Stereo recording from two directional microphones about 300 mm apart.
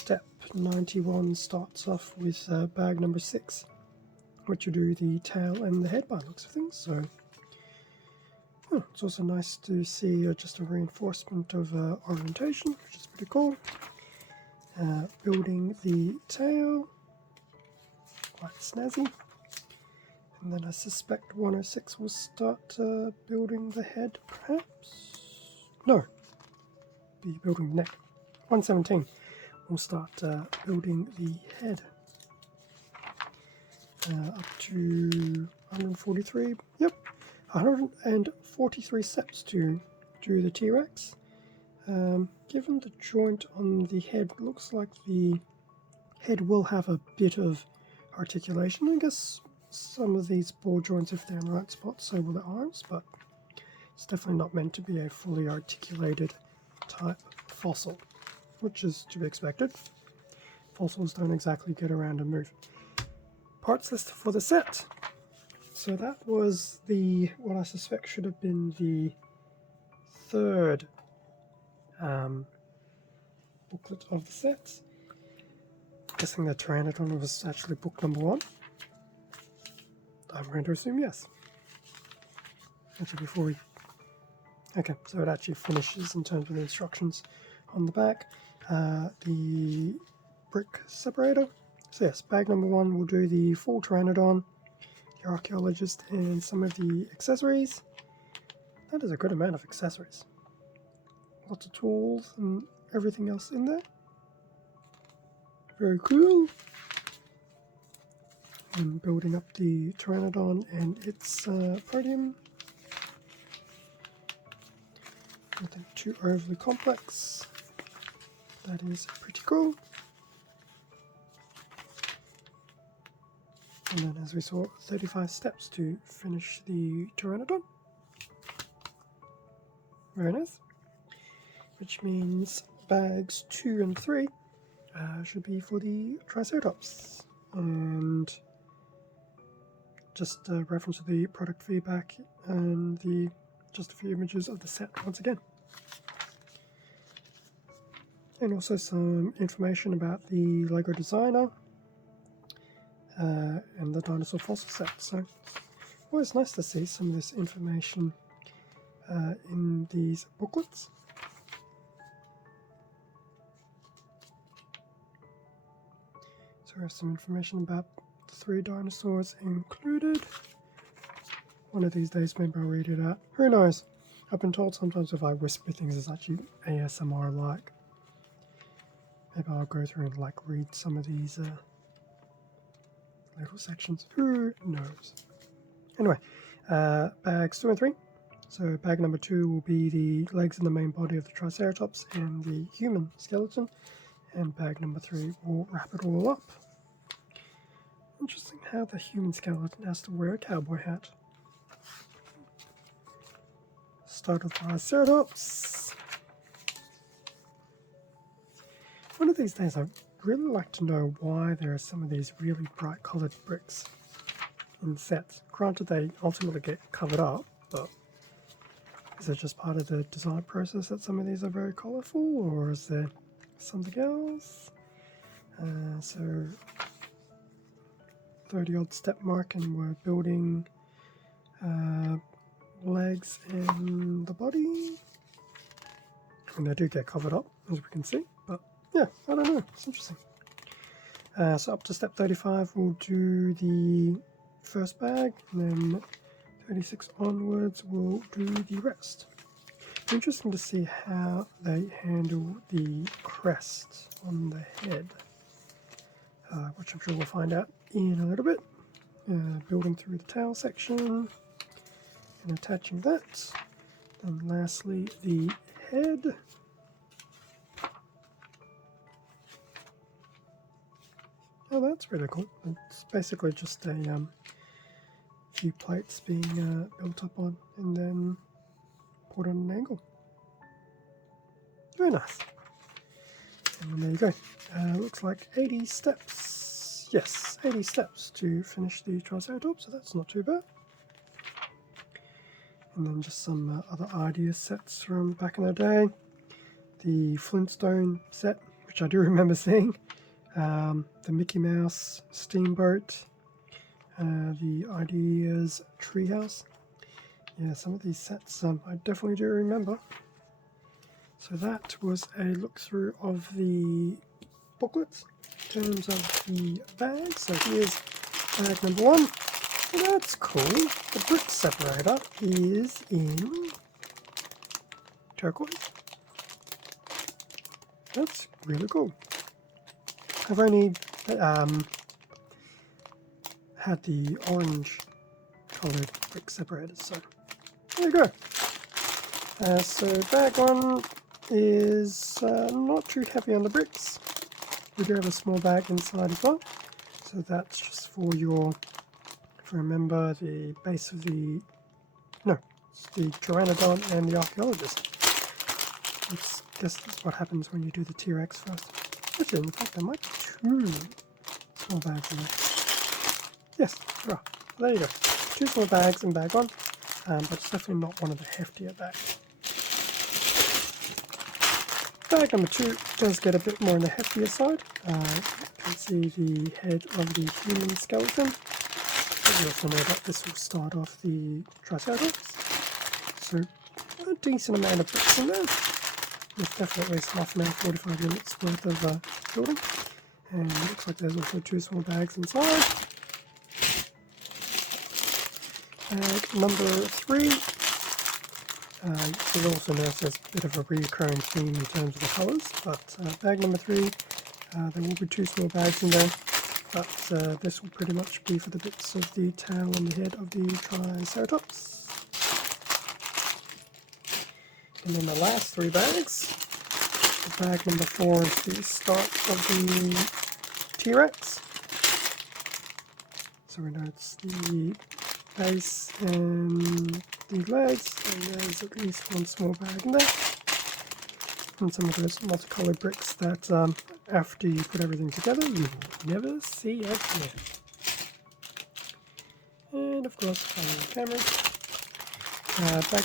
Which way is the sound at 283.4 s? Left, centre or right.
Centre.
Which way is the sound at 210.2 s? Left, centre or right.
Centre.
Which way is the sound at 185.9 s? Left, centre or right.
Centre.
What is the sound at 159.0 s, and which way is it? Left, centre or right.
Speech, centre.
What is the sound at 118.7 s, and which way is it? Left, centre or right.
Speech, centre.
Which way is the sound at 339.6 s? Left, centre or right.
Centre.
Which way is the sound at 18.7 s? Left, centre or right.
Centre.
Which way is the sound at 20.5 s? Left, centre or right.
Centre.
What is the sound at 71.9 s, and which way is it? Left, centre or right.
Speech, centre.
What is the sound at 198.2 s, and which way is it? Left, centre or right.
Speech, centre.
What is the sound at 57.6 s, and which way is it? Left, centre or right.
Speech, centre.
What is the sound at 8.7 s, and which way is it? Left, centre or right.
Speech, centre.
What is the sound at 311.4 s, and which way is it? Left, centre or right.
Speech, centre.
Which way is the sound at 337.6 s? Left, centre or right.
Centre.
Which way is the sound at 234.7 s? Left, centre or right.
Centre.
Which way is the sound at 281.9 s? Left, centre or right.
Centre.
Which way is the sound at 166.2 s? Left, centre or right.
Centre.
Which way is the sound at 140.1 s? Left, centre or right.
Centre.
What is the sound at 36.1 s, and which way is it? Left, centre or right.
Speech, centre.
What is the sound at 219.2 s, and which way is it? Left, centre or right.
Speech, centre.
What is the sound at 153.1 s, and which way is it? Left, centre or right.
Speech, centre.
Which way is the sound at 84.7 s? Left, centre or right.
Centre.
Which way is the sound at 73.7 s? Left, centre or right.
Right.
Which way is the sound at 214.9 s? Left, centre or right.
Centre.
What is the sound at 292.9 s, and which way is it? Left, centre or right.
Speech, centre.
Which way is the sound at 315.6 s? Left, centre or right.
Left.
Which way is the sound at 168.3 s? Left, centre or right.
Centre.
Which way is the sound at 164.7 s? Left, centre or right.
Centre.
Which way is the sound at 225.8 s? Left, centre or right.
Centre.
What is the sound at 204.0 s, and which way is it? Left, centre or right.
Speech, centre.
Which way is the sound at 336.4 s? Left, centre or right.
Centre.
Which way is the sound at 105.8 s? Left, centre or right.
Centre.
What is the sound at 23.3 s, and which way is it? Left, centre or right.
Music, centre.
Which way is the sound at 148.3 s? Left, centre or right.
Centre.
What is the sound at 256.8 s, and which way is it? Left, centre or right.
Speech, centre.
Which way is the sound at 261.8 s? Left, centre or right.
Centre.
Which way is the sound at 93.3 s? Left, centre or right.
Centre.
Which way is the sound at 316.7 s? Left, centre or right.
Centre.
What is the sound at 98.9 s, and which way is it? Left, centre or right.
Speech, centre.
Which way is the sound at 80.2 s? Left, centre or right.
Centre.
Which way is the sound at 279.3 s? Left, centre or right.
Centre.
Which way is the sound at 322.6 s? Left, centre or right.
Centre.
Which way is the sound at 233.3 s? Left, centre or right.
Centre.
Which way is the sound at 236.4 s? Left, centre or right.
Centre.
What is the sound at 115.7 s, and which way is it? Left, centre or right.
Speech, centre.